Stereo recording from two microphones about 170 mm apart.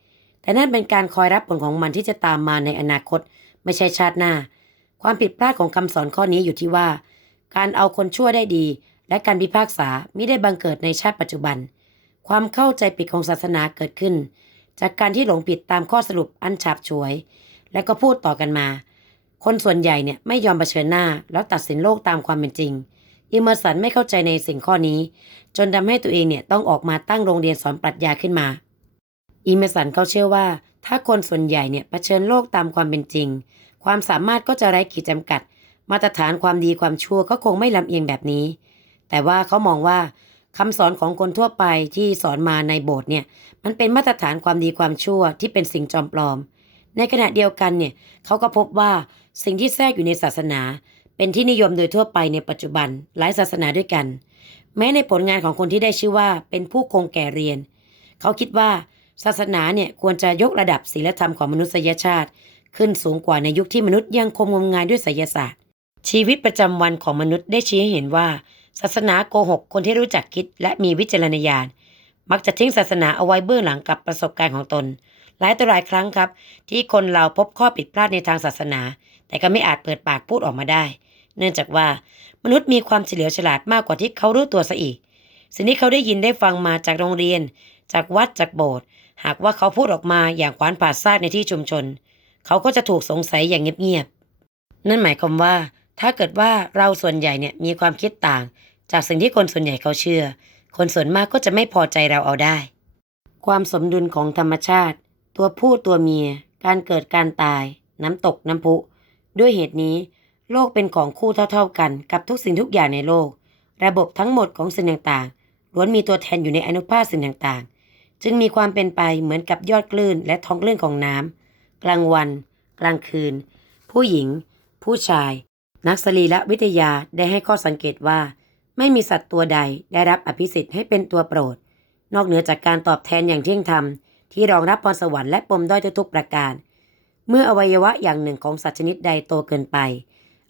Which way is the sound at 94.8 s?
50° right (ahead or behind).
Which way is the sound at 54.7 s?
35° right (ahead or behind).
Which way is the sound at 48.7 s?
30° right (ahead or behind).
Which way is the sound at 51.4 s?
25° right (ahead or behind).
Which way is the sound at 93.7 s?
35° right (ahead or behind).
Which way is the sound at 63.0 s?
55° right (ahead or behind).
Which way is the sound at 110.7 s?
35° right (ahead or behind).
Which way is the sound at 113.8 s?
30° right (ahead or behind).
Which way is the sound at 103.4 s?
35° right (ahead or behind).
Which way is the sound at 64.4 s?
35° right (ahead or behind).